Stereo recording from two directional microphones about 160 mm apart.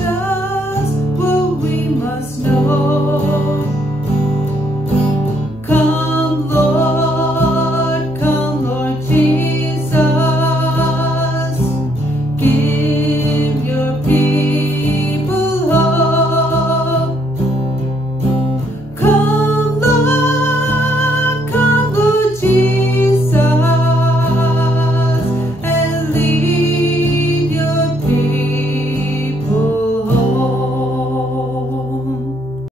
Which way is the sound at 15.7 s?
15° left (ahead or behind).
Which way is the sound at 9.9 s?
15° left (ahead or behind).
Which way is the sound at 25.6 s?
10° left (ahead or behind).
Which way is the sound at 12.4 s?
15° left (ahead or behind).